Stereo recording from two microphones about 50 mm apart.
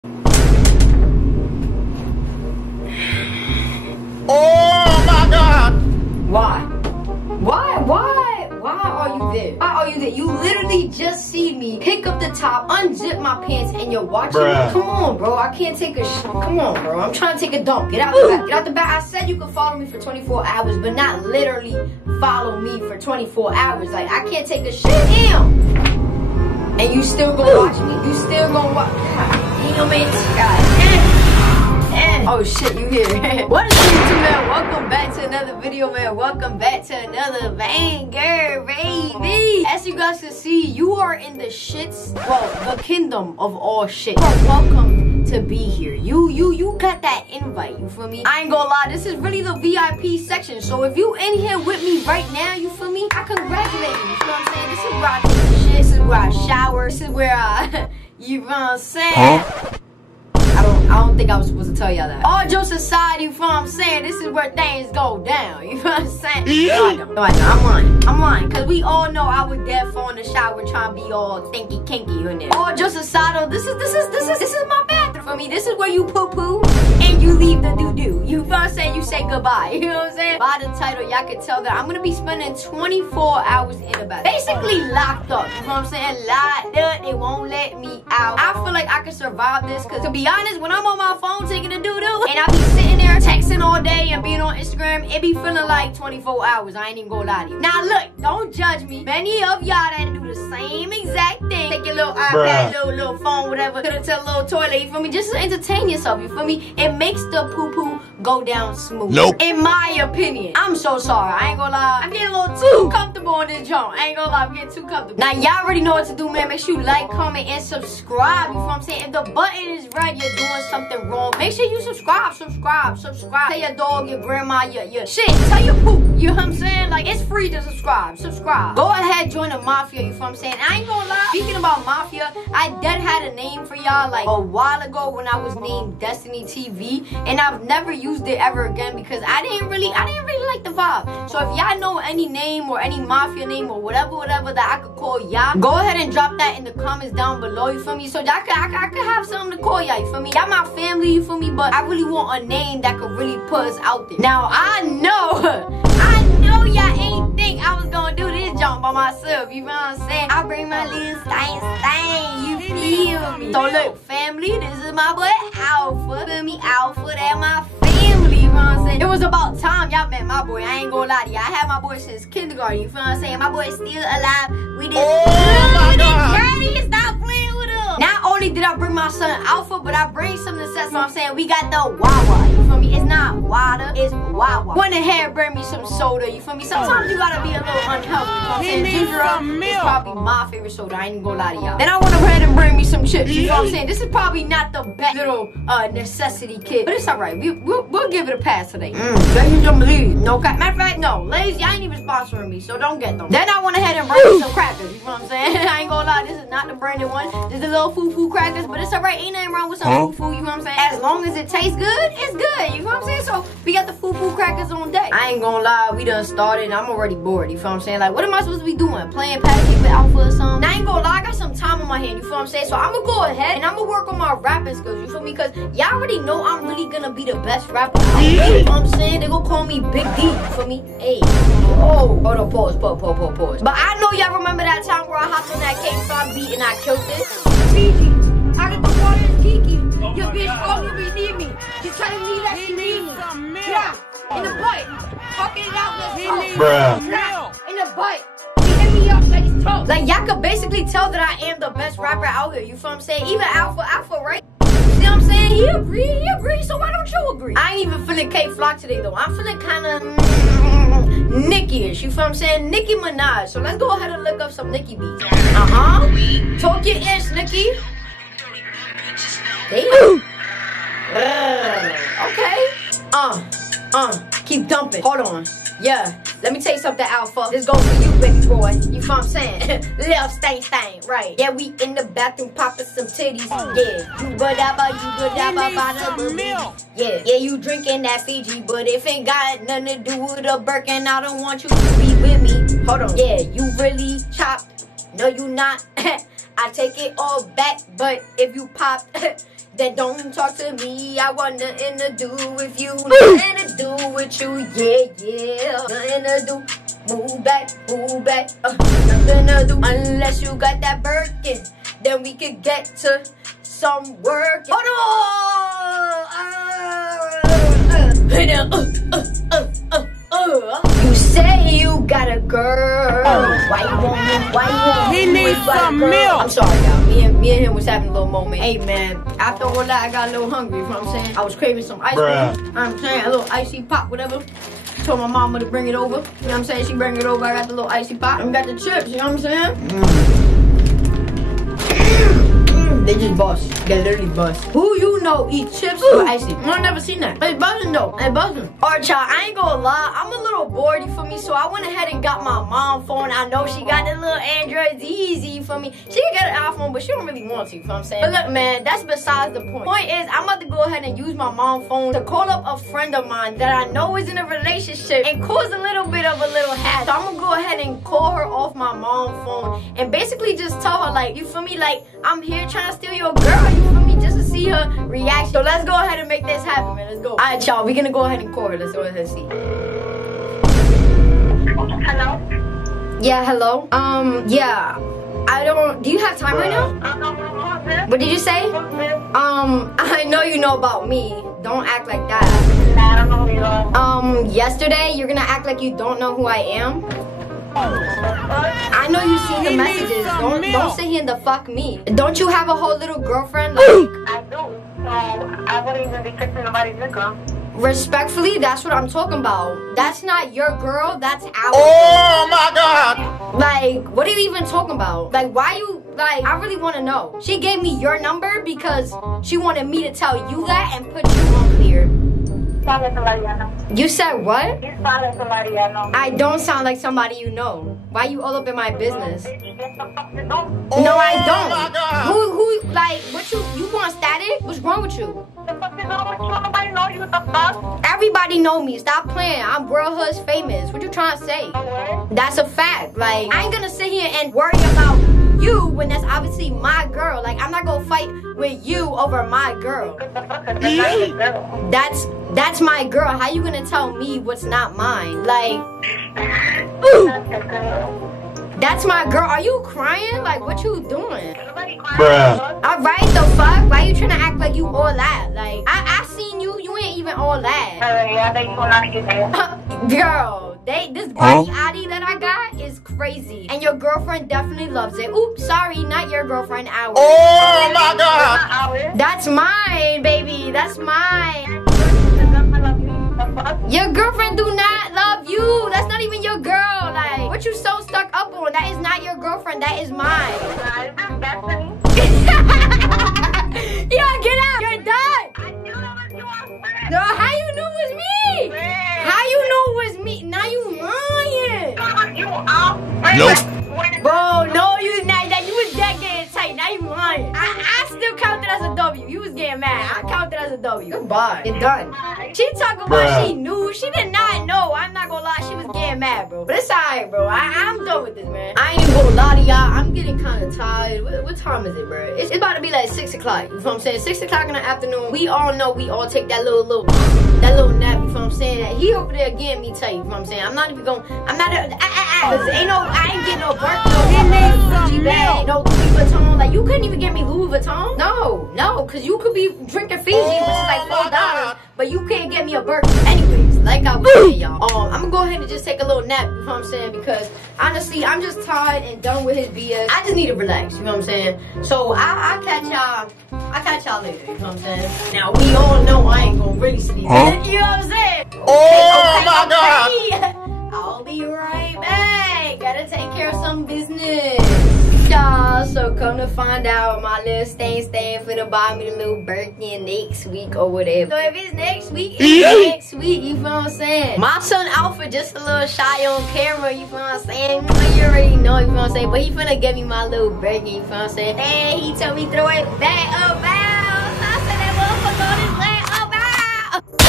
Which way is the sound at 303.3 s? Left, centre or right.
Left.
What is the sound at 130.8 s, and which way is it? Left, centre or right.
Speech, centre.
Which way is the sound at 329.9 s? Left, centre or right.
Left.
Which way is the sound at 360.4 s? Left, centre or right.
Left.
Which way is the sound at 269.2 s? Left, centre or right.
Left.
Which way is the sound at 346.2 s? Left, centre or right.
Left.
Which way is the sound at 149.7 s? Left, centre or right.
Centre.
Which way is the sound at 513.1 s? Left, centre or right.
Centre.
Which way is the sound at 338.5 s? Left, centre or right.
Left.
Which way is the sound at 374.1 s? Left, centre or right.
Centre.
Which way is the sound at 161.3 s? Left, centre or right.
Centre.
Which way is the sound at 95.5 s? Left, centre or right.
Left.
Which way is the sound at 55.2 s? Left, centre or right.
Centre.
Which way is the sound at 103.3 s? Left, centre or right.
Left.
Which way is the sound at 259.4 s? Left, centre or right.
Left.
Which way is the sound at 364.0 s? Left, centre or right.
Left.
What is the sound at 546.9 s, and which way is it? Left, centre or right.
A woman's voice, left.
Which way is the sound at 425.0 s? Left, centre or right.
Left.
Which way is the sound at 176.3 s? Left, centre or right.
Left.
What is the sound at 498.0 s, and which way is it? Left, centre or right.
Music, left.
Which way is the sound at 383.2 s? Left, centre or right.
Left.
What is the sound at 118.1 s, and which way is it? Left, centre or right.
Music, left.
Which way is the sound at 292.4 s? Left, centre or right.
Left.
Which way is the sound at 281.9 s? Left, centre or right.
Left.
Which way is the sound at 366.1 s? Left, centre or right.
Centre.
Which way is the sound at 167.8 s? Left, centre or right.
Centre.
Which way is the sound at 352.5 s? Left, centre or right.
Centre.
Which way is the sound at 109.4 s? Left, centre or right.
Left.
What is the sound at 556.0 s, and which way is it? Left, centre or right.
A woman's voice, left.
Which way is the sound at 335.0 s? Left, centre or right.
Left.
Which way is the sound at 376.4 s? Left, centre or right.
Centre.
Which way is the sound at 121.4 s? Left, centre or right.
Left.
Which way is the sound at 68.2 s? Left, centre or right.
Left.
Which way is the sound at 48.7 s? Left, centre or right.
Centre.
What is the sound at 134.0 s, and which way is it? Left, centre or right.
Speech, centre.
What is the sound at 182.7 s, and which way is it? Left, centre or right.
A woman's voice, left.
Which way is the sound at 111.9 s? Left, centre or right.
Left.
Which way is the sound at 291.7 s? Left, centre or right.
Centre.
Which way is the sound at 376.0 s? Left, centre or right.
Centre.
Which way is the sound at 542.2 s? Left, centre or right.
Right.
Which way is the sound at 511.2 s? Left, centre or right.
Left.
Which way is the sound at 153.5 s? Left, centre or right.
Centre.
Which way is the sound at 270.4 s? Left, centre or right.
Left.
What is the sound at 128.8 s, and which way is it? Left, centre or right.
A woman's voice, centre.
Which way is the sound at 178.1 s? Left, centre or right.
Centre.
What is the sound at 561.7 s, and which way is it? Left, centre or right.
A woman's voice, left.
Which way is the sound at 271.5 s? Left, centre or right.
Left.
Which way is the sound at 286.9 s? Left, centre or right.
Left.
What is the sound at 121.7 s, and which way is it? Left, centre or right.
A woman's voice, centre.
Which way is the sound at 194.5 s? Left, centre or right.
Left.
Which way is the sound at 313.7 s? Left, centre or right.
Left.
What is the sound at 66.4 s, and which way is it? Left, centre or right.
Speech, centre.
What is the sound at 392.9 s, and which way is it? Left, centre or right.
A woman's voice, left.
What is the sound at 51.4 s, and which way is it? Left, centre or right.
Speech, centre.